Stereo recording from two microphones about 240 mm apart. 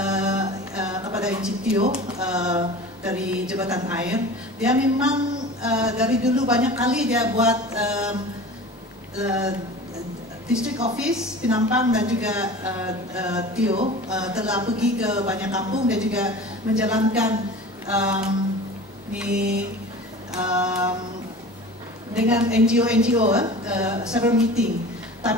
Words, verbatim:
uh, uh, kepada M C T O uh, dari Jabatan Air. Dia memang uh, dari dulu banyak kali dia buat um, uh, District Office Penampang dan juga uh, uh, T O uh, telah pergi ke banyak kampung dan juga menjalankan um, ni um, dengan N G O N G O uh, several meeting.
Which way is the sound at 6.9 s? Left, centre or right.
Centre.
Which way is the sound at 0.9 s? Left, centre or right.
Centre.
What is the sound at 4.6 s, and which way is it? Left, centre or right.
Speech, centre.